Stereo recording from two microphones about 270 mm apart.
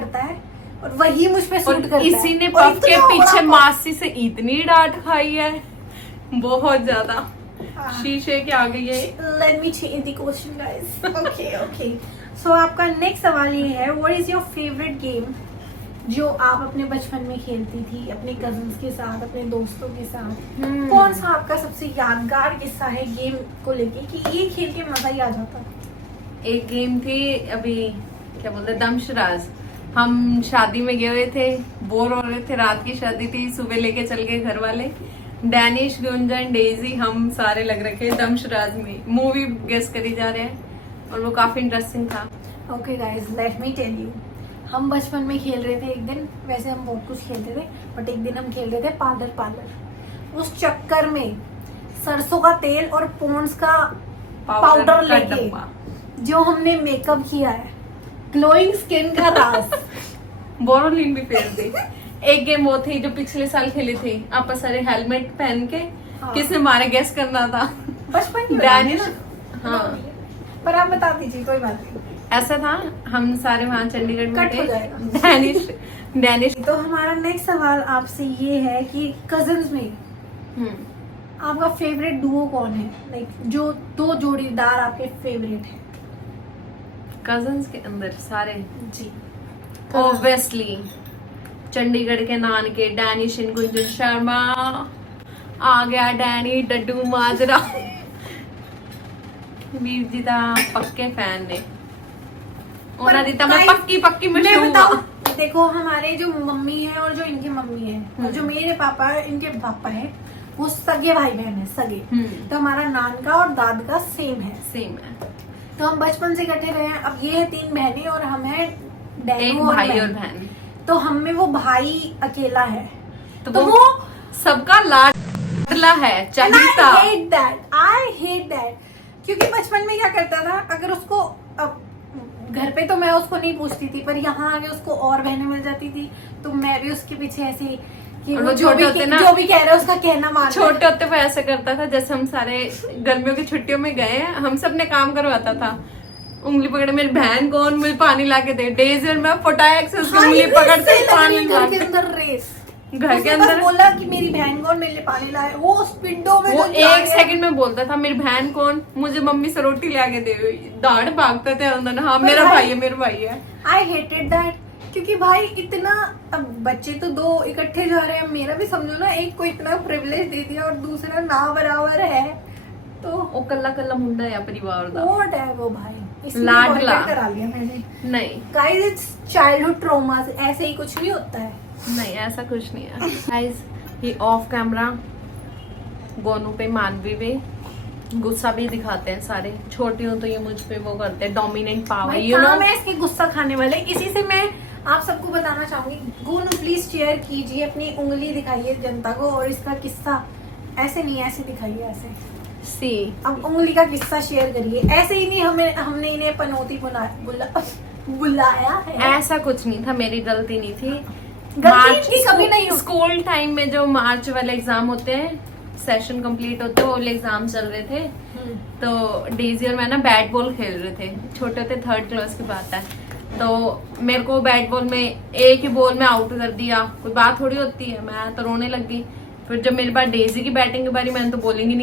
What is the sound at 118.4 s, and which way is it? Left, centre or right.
A woman's voice, centre.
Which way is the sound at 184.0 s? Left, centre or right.
Centre.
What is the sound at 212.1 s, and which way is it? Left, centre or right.
A woman's voice, centre.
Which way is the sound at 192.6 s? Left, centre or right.
Centre.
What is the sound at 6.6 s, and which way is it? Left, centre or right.
A woman's voice, centre.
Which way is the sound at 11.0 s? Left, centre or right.
Centre.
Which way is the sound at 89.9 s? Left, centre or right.
Centre.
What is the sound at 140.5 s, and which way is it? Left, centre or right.
A woman's voice, centre.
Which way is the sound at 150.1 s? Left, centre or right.
Centre.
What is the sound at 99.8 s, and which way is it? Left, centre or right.
Speech, centre.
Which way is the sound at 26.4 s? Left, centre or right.
Centre.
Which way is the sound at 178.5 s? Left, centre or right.
Centre.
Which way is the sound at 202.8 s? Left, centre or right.
Centre.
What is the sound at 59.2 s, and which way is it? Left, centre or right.
A woman's voice, centre.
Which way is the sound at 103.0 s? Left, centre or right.
Centre.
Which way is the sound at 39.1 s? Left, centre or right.
Centre.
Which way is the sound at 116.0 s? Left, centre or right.
Centre.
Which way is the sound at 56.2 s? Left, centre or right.
Centre.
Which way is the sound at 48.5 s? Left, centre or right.
Centre.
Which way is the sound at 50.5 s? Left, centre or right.
Centre.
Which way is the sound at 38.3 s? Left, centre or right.
Centre.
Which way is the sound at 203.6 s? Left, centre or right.
Centre.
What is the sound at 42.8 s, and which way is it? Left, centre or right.
A woman's voice, centre.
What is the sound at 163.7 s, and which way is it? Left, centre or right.
A woman's voice, centre.